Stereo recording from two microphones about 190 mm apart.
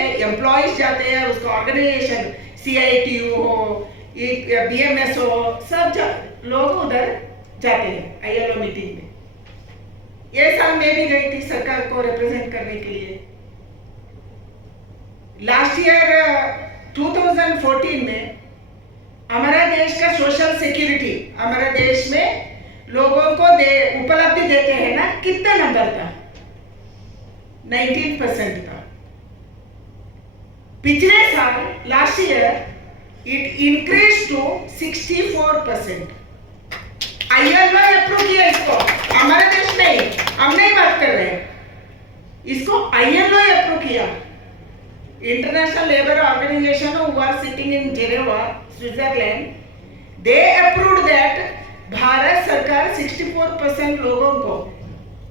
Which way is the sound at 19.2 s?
70° right (ahead or behind).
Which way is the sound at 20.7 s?
65° right (ahead or behind).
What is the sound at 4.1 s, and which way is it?
A woman's voice, 70° right (ahead or behind).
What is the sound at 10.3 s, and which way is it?
A woman's voice, 65° right (ahead or behind).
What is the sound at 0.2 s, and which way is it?
A woman's voice, 70° right (ahead or behind).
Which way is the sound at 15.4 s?
70° right (ahead or behind).